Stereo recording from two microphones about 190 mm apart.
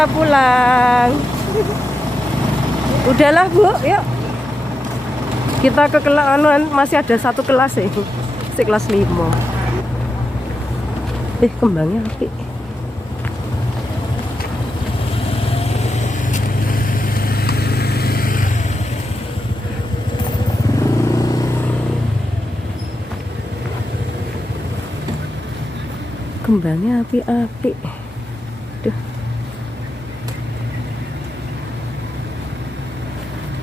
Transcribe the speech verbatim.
Pulang. Udahlah Bu, yuk kita ke kelas, masih ada satu kelas ya, si kelas lima. Eh kembangnya api. Kembangnya api-api. Duh.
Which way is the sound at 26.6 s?
5° left (ahead or behind).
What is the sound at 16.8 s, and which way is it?
Vehicle, 45° left (ahead or behind).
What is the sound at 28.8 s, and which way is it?
Speech, 10° left (ahead or behind).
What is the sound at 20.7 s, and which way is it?
Vehicle, 15° left (ahead or behind).